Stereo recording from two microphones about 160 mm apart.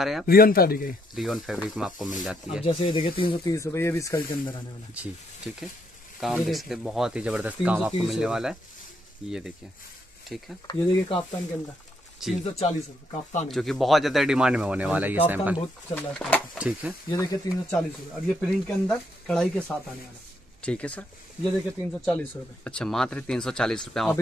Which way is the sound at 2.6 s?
30° left (ahead or behind).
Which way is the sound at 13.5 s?
Centre (ahead or behind).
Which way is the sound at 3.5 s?
15° left (ahead or behind).